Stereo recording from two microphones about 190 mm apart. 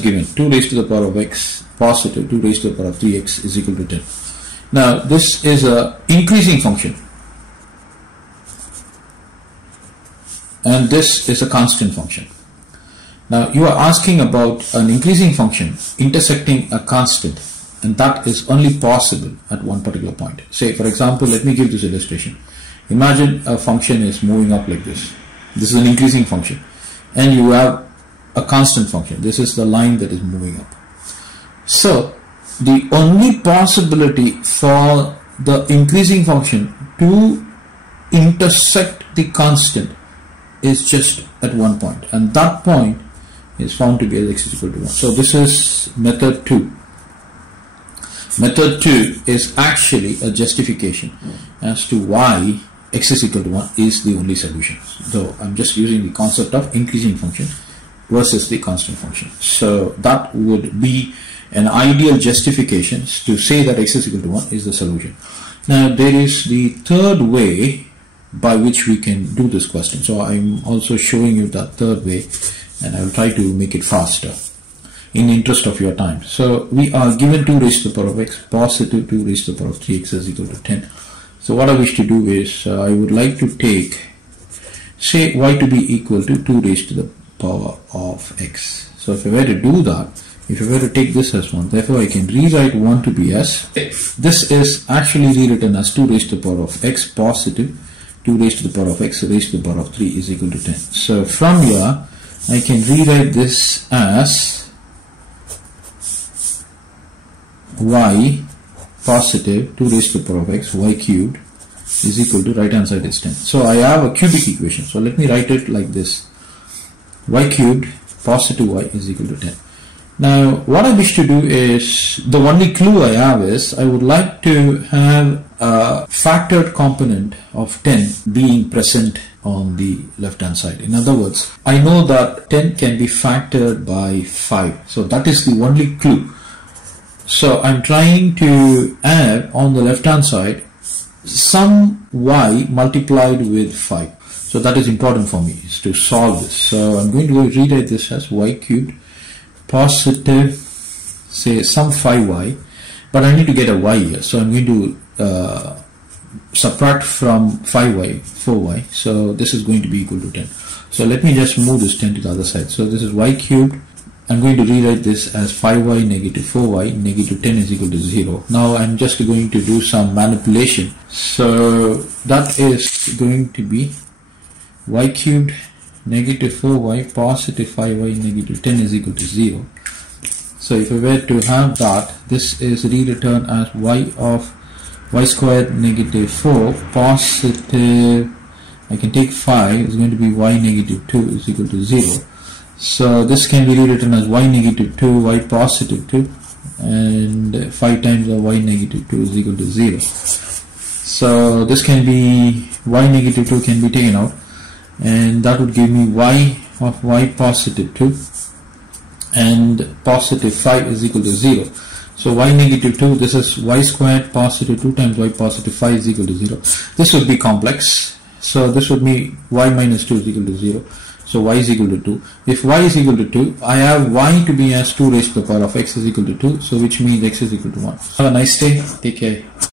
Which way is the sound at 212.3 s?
15° right (ahead or behind).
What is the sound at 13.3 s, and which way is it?
Speech, 20° right (ahead or behind).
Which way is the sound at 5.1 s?
20° right (ahead or behind).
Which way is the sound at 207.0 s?
20° right (ahead or behind).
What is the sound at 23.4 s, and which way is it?
Speech, 20° right (ahead or behind).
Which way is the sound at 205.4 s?
20° right (ahead or behind).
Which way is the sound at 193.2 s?
25° right (ahead or behind).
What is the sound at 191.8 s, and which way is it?
Speech, 30° right (ahead or behind).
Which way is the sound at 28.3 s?
20° right (ahead or behind).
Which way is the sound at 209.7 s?
20° right (ahead or behind).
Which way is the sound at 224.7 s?
20° right (ahead or behind).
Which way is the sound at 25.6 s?
20° right (ahead or behind).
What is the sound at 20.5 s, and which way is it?
Speech, 20° right (ahead or behind).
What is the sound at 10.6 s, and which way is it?
Speech, 20° right (ahead or behind).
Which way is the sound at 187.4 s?
25° right (ahead or behind).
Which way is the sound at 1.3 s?
25° right (ahead or behind).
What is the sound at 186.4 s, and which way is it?
Speech, 35° right (ahead or behind).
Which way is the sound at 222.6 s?
15° right (ahead or behind).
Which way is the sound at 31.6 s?
20° right (ahead or behind).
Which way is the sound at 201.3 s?
20° right (ahead or behind).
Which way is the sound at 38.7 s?
20° right (ahead or behind).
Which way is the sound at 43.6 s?
20° right (ahead or behind).